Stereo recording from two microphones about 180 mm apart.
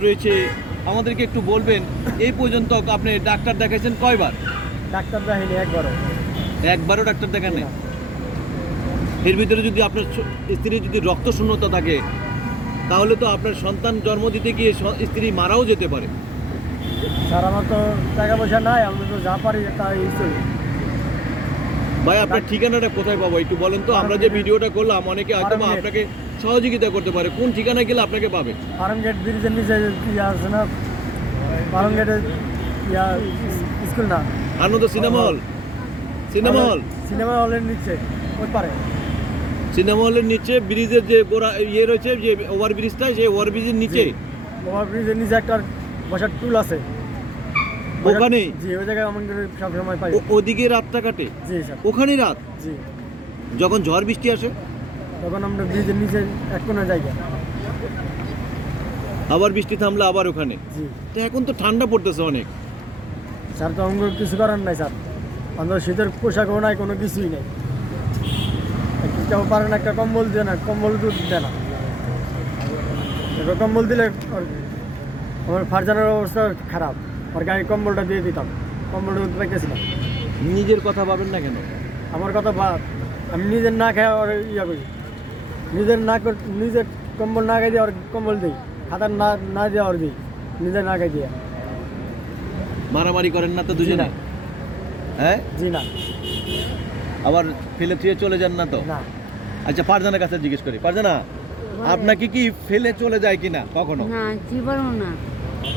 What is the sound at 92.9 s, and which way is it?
Speech, 50° right (ahead or behind).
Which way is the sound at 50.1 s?
40° right (ahead or behind).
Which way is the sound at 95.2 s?
65° right (ahead or behind).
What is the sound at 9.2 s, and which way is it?
Speech, 50° right (ahead or behind).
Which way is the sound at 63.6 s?
5° right (ahead or behind).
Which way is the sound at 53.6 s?
40° right (ahead or behind).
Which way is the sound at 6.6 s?
60° right (ahead or behind).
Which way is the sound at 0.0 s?
50° right (ahead or behind).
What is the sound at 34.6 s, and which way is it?
Speech, 45° right (ahead or behind).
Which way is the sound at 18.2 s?
10° right (ahead or behind).